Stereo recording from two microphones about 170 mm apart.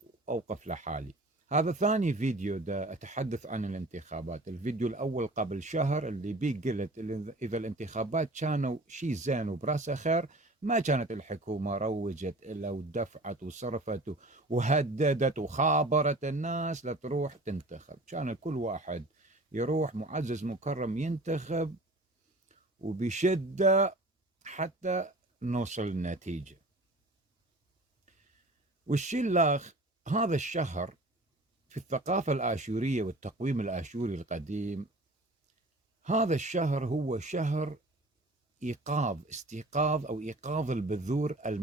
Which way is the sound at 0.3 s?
45° right (ahead or behind).